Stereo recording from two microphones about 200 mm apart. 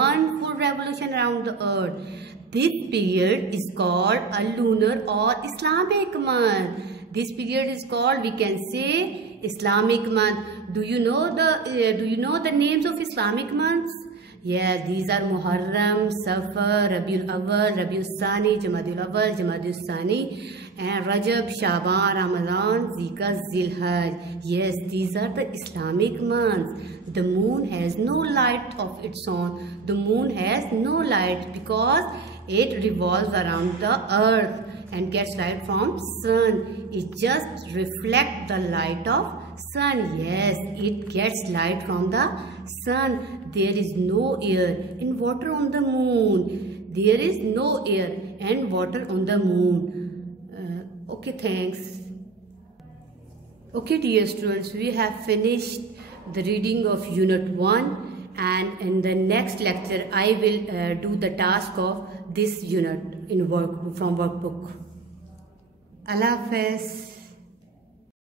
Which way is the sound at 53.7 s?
55° right (ahead or behind).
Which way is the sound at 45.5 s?
60° right (ahead or behind).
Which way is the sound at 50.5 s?
55° right (ahead or behind).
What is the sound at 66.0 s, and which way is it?
A woman's voice, 50° right (ahead or behind).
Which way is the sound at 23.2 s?
55° right (ahead or behind).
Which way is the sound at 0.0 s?
55° right (ahead or behind).